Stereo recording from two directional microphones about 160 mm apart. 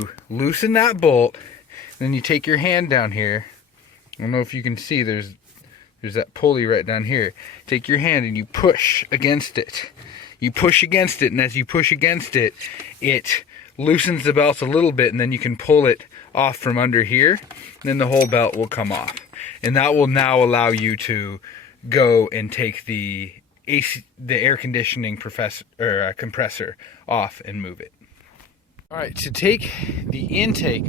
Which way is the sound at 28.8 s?
15° left (ahead or behind).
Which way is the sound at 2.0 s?
20° left (ahead or behind).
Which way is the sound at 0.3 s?
15° left (ahead or behind).